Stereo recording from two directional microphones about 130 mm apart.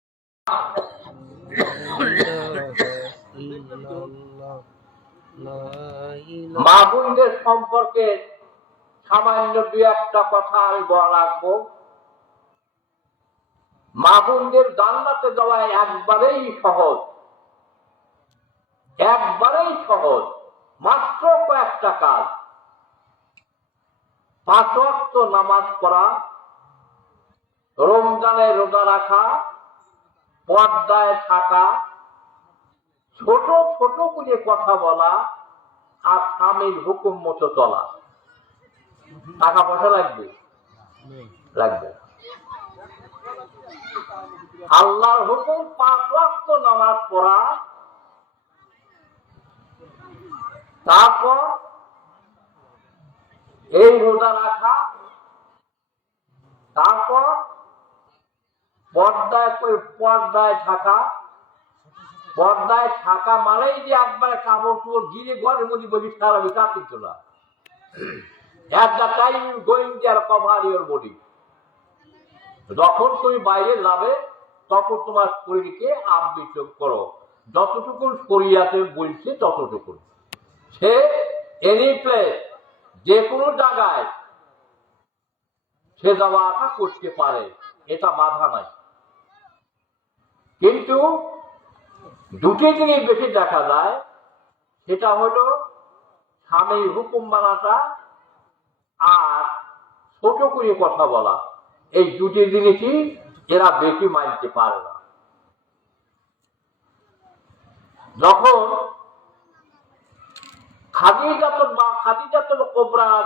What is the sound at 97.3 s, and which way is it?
A man's voice, 25° right (ahead or behind).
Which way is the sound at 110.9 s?
30° right (ahead or behind).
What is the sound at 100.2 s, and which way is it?
A man's voice, 25° right (ahead or behind).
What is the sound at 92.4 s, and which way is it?
A man's voice, 30° right (ahead or behind).